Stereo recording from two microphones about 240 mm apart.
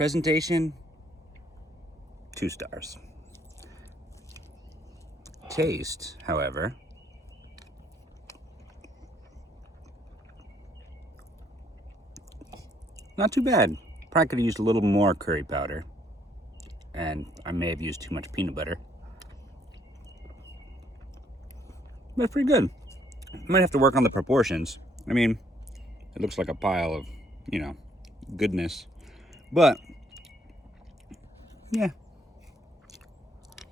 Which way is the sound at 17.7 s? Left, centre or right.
Centre.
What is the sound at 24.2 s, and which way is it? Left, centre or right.
Speech, centre.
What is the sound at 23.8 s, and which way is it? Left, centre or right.
Speech, centre.